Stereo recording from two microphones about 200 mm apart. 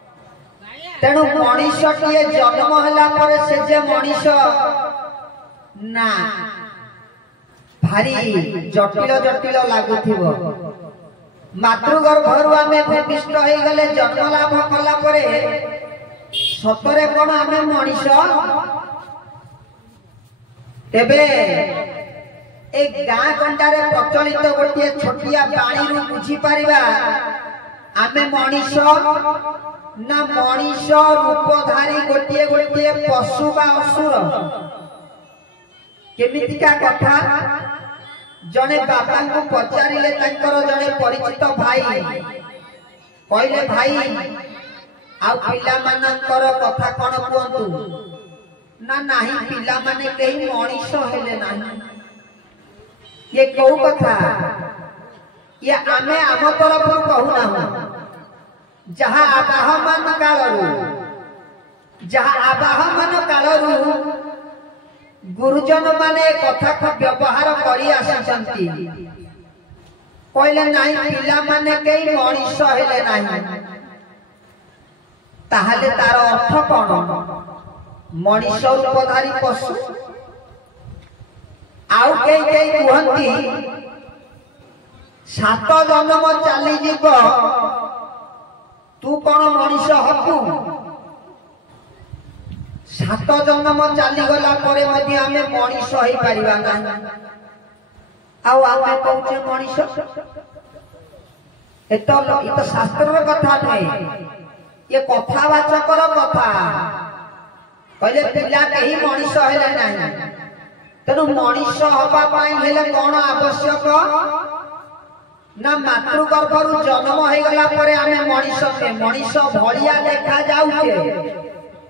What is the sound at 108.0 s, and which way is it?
Speech, 40° left (ahead or behind).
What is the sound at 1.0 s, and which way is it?
A man's voice, 40° left (ahead or behind).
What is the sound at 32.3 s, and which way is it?
Speech, 40° left (ahead or behind).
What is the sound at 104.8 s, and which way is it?
Speech, 40° left (ahead or behind).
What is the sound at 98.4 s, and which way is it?
A man's voice, 40° left (ahead or behind).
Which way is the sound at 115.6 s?
40° left (ahead or behind).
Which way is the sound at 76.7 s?
40° left (ahead or behind).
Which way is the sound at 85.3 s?
40° left (ahead or behind).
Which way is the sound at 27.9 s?
40° left (ahead or behind).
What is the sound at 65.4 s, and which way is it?
A man's voice, 40° left (ahead or behind).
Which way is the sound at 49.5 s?
40° left (ahead or behind).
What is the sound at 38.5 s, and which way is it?
Speech, 40° left (ahead or behind).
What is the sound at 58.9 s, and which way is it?
A man's voice, 40° left (ahead or behind).